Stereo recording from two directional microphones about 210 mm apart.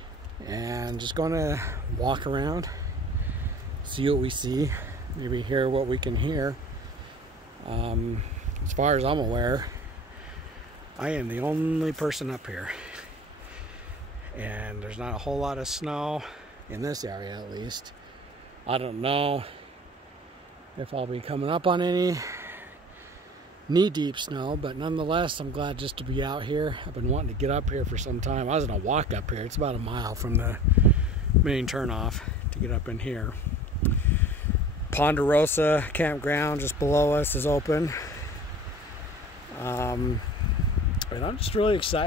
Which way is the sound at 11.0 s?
5° right (ahead or behind).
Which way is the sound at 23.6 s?
20° right (ahead or behind).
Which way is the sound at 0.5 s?
15° right (ahead or behind).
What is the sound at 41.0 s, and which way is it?
Speech, 25° left (ahead or behind).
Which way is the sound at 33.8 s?
10° left (ahead or behind).